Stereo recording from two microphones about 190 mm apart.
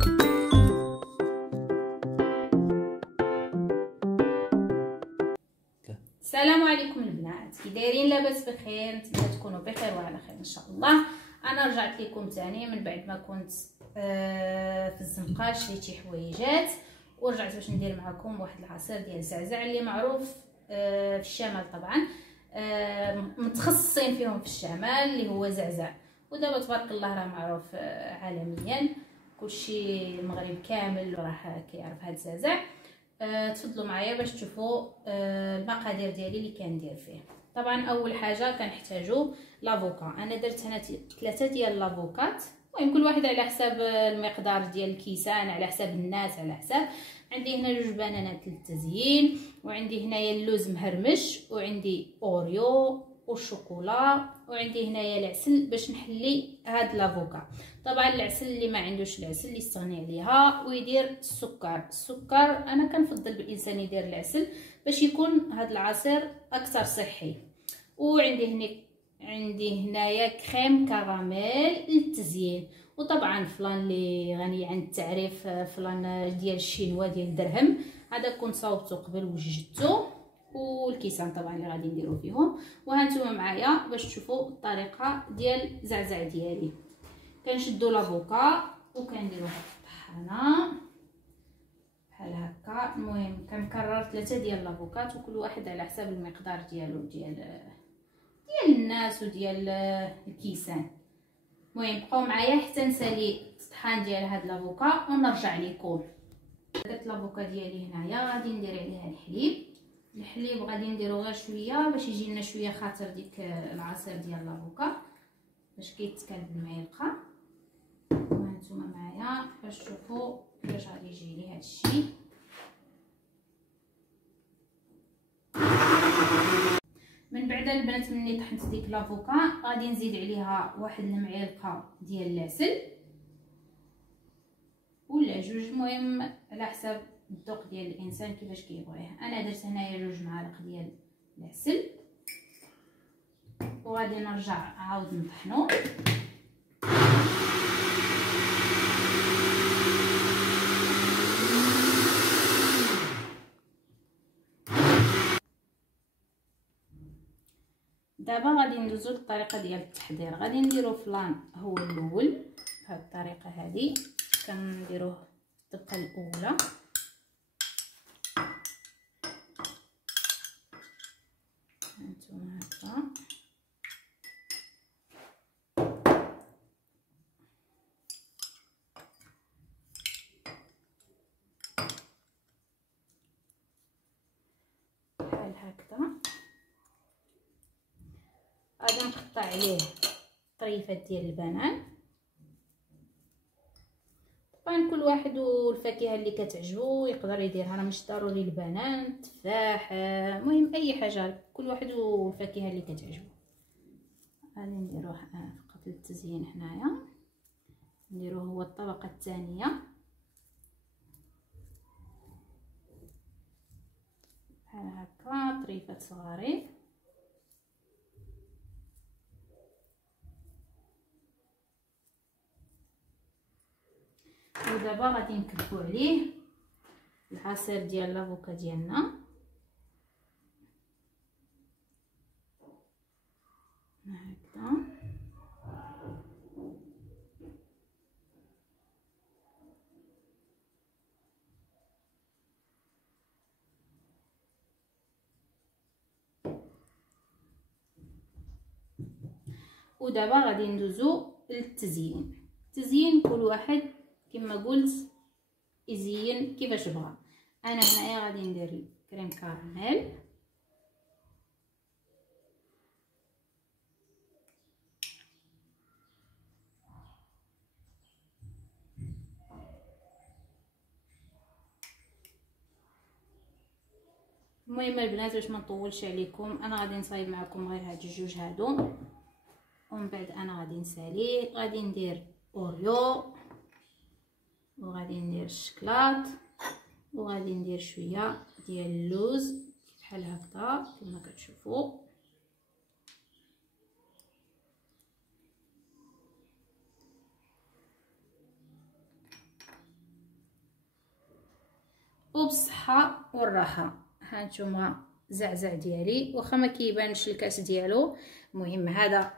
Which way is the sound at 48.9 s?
30° left (ahead or behind).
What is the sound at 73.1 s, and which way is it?
A woman's voice, 25° left (ahead or behind).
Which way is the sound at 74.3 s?
20° left (ahead or behind).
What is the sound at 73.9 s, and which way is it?
Speech, centre (ahead or behind).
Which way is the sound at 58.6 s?
30° left (ahead or behind).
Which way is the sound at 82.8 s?
25° left (ahead or behind).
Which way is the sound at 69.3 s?
35° left (ahead or behind).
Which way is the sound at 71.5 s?
30° left (ahead or behind).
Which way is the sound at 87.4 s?
30° left (ahead or behind).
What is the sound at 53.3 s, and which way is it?
A woman's voice, 25° left (ahead or behind).